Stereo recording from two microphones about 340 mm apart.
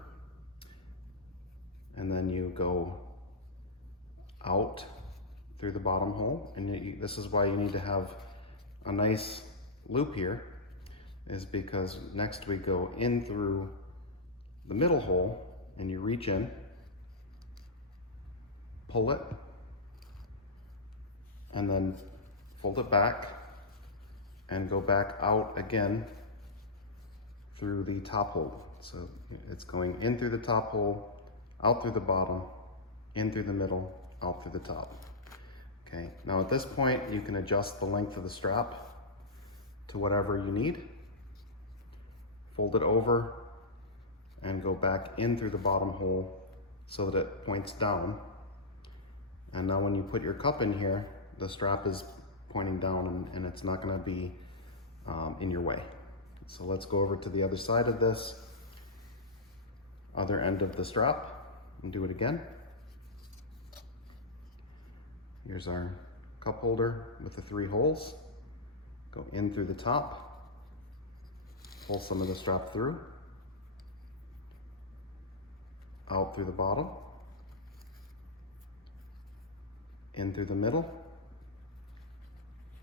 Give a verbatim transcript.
And then you go out through the bottom hole. And you, this is why you need to have a nice loop here, is because next we go in through the middle hole and you reach in, pull it, and then fold it back and go back out again through the top hole. So it's going in through the top hole, out through the bottom, in through the middle, out through the top. Okay, now at this point you can adjust the length of the strap to whatever you need. Fold it over and go back in through the bottom hole so that it points down. And now when you put your cup in here, the strap is pointing down and, and it's not going to be um, in your way. So let's go over to the other side of this, other end of the strap, and do it again. Here's our cup holder with the three holes. Go in through the top, pull some of the strap through, out through the bottom, in through the middle,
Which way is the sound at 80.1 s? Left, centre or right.
Centre.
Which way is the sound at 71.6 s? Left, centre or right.
Left.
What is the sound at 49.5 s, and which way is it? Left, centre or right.
Speech, centre.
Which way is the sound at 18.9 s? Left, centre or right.
Centre.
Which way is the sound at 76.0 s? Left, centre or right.
Centre.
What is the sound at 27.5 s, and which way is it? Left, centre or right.
Speech, centre.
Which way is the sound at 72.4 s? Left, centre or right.
Centre.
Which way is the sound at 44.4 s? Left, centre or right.
Centre.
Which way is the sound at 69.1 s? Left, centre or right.
Centre.